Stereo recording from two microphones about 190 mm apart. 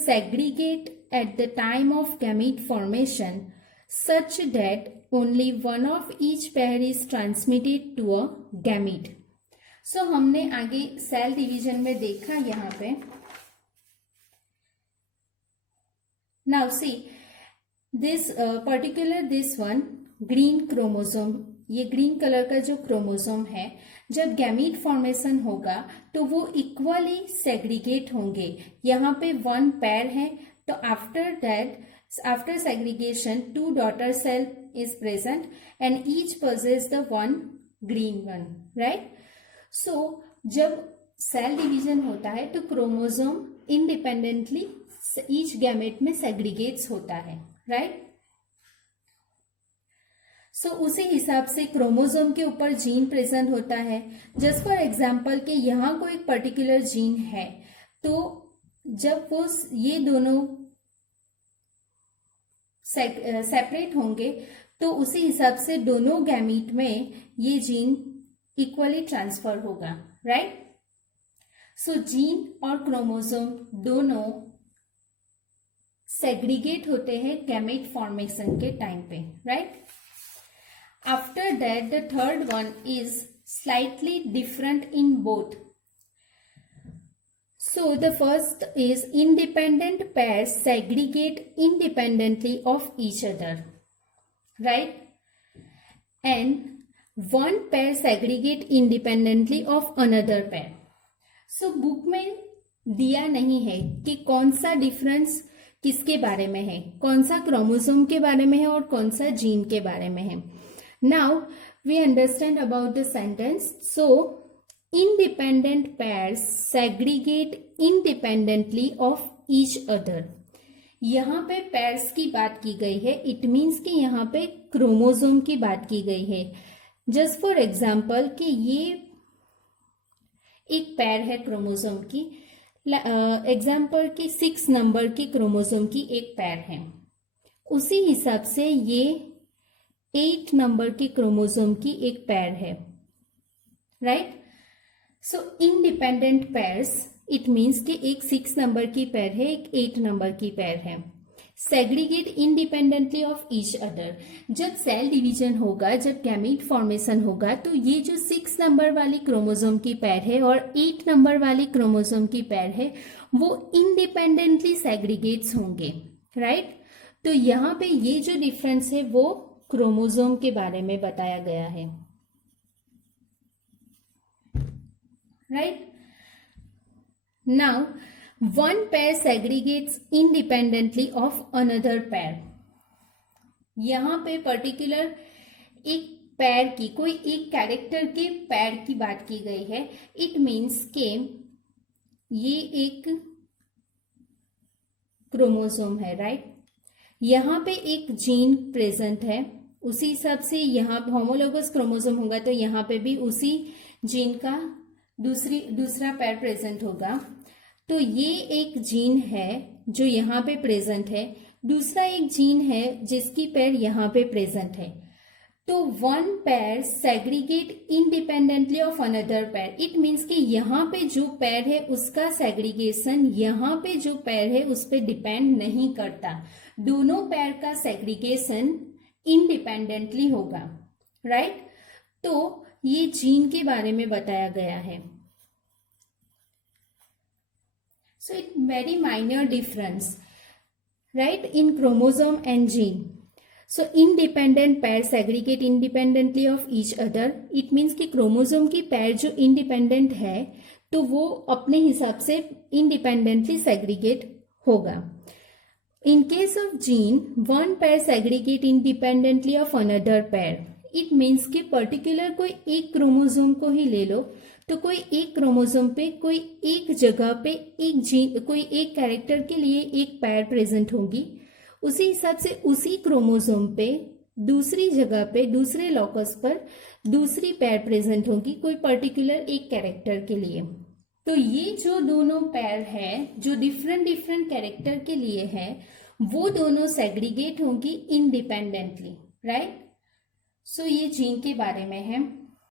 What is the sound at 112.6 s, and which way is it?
A woman's voice, 55° right (ahead or behind).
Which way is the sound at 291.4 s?
45° right (ahead or behind).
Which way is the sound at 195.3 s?
40° right (ahead or behind).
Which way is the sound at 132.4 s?
35° right (ahead or behind).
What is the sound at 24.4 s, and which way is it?
A woman's voice, 45° right (ahead or behind).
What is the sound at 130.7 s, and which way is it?
A woman's voice, 40° right (ahead or behind).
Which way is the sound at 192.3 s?
40° right (ahead or behind).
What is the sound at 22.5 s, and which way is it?
A woman's voice, 45° right (ahead or behind).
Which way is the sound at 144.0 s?
40° right (ahead or behind).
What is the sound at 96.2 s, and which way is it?
A woman's voice, 45° right (ahead or behind).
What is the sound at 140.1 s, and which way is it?
A woman's voice, 40° right (ahead or behind).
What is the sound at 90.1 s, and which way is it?
A woman's voice, 45° right (ahead or behind).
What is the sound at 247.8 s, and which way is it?
A woman's voice, 40° right (ahead or behind).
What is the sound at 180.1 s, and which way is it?
A woman's voice, 45° right (ahead or behind).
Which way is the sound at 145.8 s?
45° right (ahead or behind).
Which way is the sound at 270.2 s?
50° right (ahead or behind).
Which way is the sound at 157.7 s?
55° right (ahead or behind).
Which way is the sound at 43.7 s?
45° right (ahead or behind).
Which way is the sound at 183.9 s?
40° right (ahead or behind).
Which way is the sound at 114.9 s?
40° right (ahead or behind).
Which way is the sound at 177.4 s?
45° right (ahead or behind).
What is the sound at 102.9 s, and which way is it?
A woman's voice, 40° right (ahead or behind).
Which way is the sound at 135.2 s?
35° right (ahead or behind).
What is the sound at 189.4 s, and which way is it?
A woman's voice, 40° right (ahead or behind).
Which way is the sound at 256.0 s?
50° right (ahead or behind).